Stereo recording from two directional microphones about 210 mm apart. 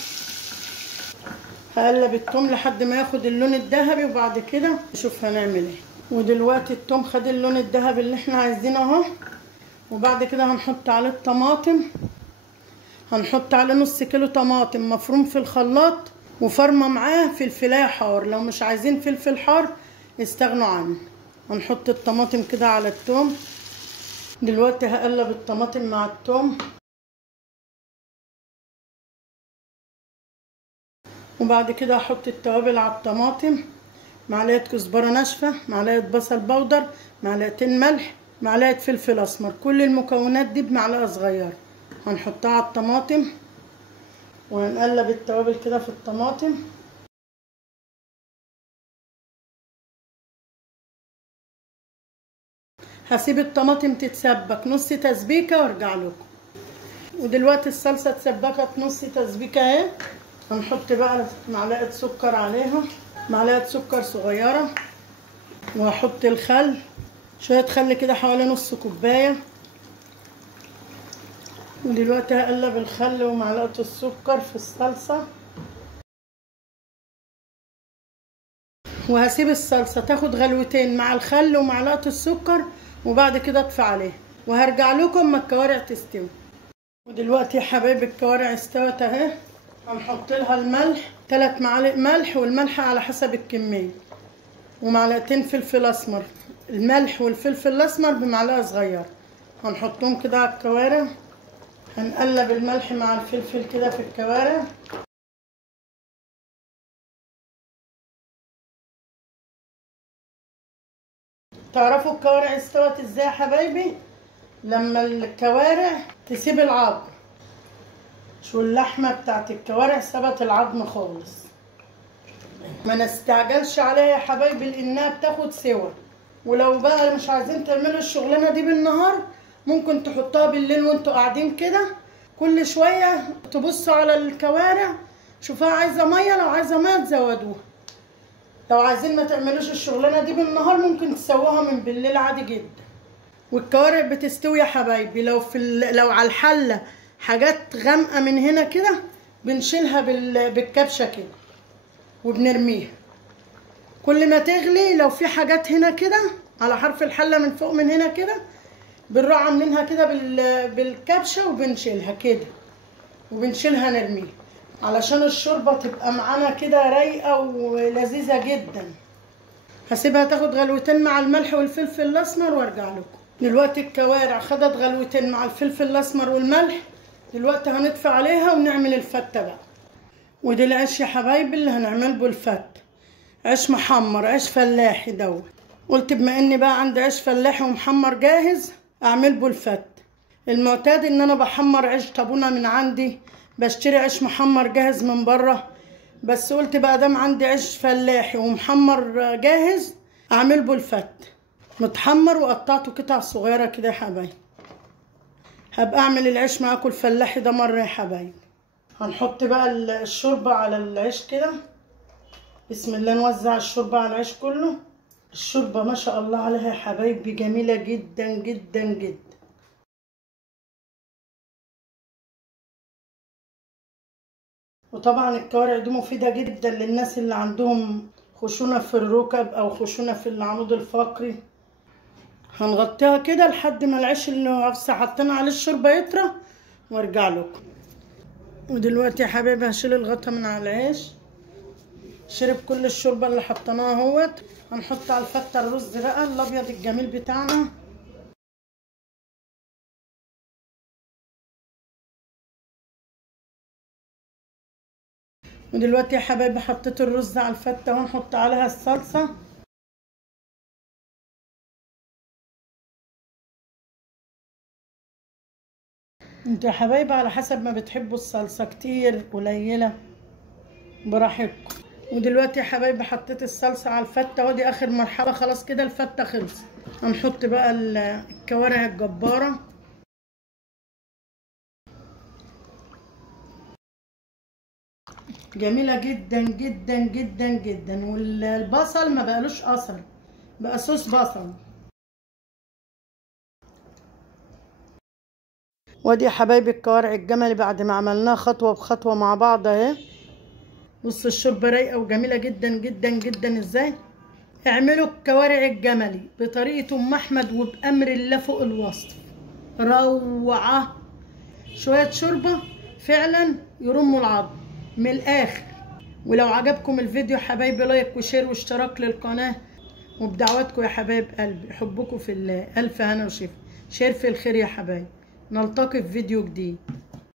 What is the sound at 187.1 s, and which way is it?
Speech, 50° right (ahead or behind).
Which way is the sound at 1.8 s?
40° right (ahead or behind).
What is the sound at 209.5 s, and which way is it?
Speech, 35° right (ahead or behind).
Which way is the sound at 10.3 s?
45° right (ahead or behind).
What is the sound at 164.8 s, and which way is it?
Speech, 50° right (ahead or behind).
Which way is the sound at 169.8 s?
50° right (ahead or behind).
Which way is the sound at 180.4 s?
35° right (ahead or behind).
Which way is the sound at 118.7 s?
35° right (ahead or behind).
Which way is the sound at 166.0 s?
40° right (ahead or behind).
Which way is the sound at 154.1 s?
50° right (ahead or behind).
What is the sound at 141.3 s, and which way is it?
Speech, 40° right (ahead or behind).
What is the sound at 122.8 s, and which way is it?
A woman's voice, 50° right (ahead or behind).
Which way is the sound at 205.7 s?
50° right (ahead or behind).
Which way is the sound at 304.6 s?
45° left (ahead or behind).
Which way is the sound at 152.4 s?
50° right (ahead or behind).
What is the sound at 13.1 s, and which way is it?
Speech, 45° right (ahead or behind).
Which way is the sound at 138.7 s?
50° right (ahead or behind).